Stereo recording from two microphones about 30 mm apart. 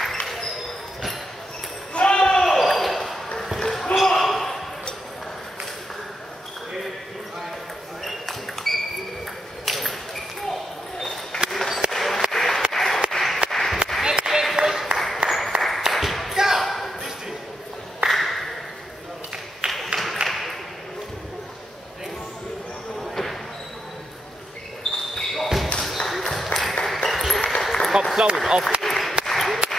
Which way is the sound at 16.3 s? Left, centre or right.
Centre.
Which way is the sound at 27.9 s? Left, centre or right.
Right.